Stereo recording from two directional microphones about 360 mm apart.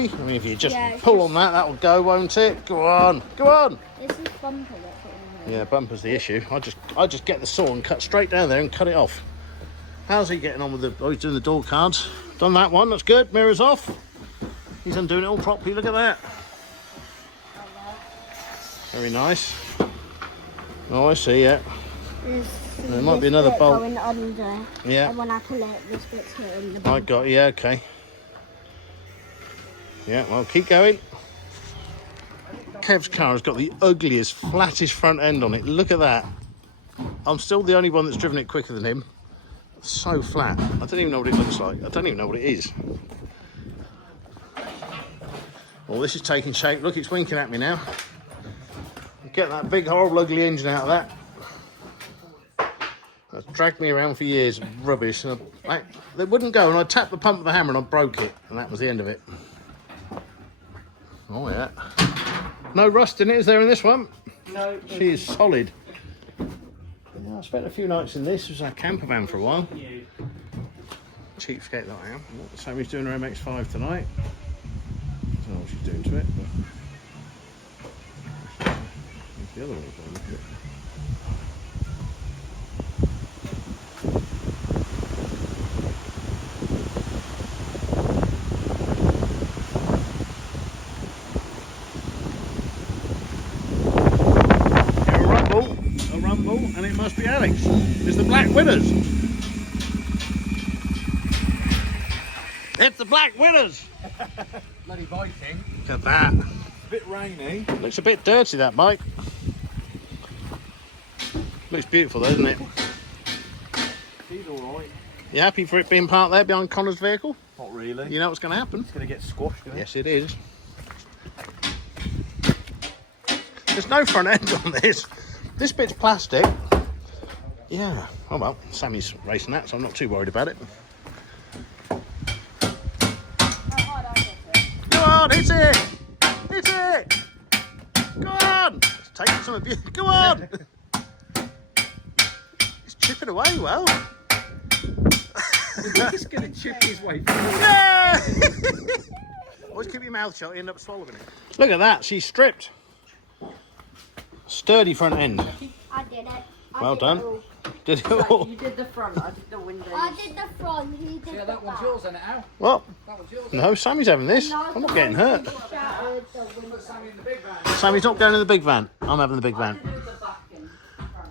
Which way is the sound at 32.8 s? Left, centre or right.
Centre.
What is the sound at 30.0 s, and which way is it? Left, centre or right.
Speech, left.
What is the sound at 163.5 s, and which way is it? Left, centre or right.
A man's voice, centre.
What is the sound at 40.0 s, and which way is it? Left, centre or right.
Speech, centre.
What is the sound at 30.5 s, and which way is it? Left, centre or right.
Speech, left.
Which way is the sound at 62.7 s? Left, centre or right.
Left.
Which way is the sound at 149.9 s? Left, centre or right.
Centre.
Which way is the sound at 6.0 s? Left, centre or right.
Left.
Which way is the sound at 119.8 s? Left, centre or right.
Centre.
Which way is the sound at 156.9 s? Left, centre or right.
Centre.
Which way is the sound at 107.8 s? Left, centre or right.
Centre.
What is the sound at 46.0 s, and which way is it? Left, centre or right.
Speech, centre.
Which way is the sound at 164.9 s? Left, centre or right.
Left.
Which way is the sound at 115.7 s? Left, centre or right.
Centre.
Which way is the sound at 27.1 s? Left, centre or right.
Centre.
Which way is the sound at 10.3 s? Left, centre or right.
Centre.